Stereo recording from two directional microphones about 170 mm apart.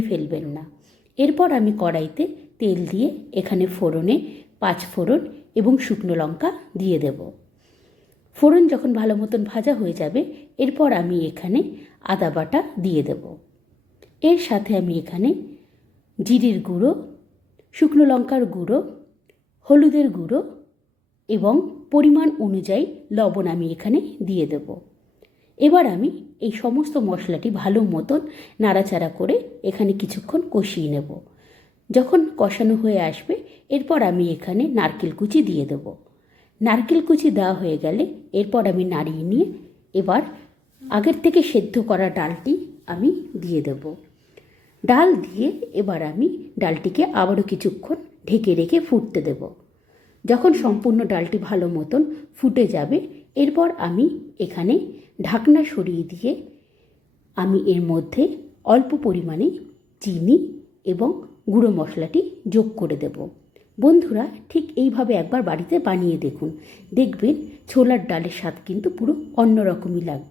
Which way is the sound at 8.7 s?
10° left (ahead or behind).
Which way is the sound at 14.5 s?
5° left (ahead or behind).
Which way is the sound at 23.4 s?
5° left (ahead or behind).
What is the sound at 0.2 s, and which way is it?
A woman's voice, 10° left (ahead or behind).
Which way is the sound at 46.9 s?
15° left (ahead or behind).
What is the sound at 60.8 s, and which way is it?
A woman's voice, 15° left (ahead or behind).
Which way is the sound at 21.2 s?
10° left (ahead or behind).